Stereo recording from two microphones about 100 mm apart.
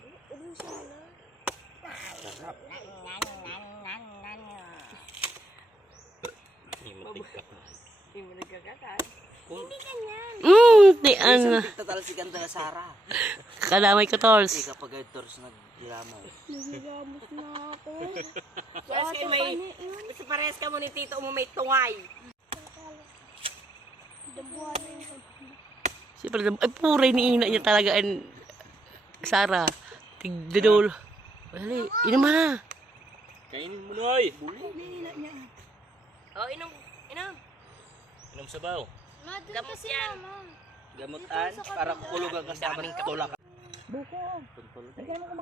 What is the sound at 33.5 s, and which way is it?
Speech, 65° right (ahead or behind).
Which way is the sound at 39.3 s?
15° left (ahead or behind).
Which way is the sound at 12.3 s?
35° right (ahead or behind).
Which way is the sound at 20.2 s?
35° right (ahead or behind).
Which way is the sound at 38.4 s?
Centre (ahead or behind).